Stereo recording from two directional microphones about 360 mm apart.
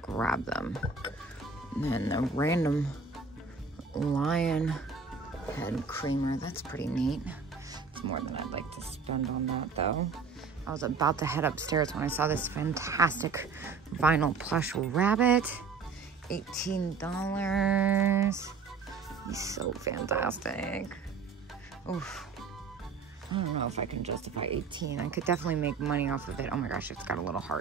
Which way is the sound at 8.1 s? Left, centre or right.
Centre.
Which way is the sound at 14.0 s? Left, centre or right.
Centre.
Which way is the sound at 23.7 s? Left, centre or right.
Centre.